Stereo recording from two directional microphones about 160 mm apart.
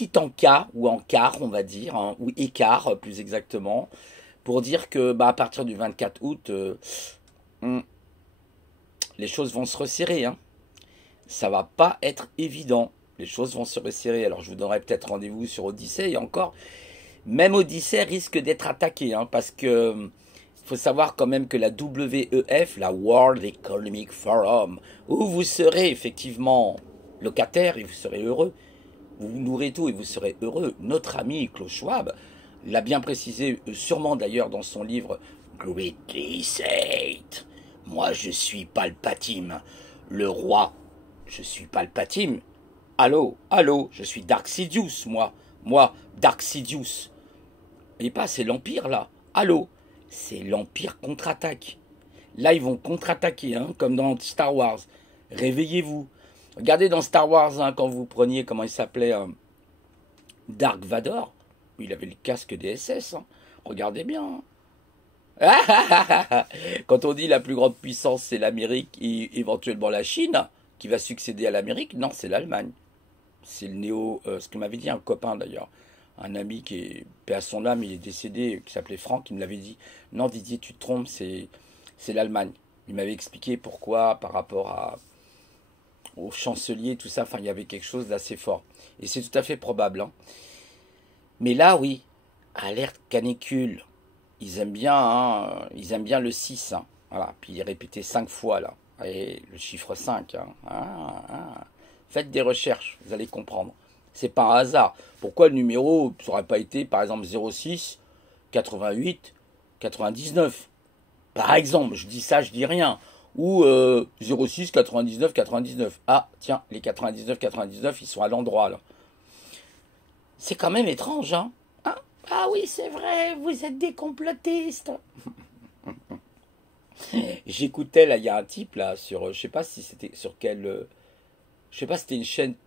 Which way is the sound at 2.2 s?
50° right (ahead or behind).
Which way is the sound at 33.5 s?
30° right (ahead or behind).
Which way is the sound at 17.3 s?
25° right (ahead or behind).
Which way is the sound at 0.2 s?
40° right (ahead or behind).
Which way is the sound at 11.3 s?
45° right (ahead or behind).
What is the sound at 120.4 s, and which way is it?
A woman's voice, 35° right (ahead or behind).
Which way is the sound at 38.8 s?
40° right (ahead or behind).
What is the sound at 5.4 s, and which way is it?
Speech, 50° right (ahead or behind).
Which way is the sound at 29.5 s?
45° right (ahead or behind).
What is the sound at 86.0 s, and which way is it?
Speech, 35° right (ahead or behind).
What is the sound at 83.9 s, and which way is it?
Speech, 35° right (ahead or behind).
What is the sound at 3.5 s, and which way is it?
Speech, 30° right (ahead or behind).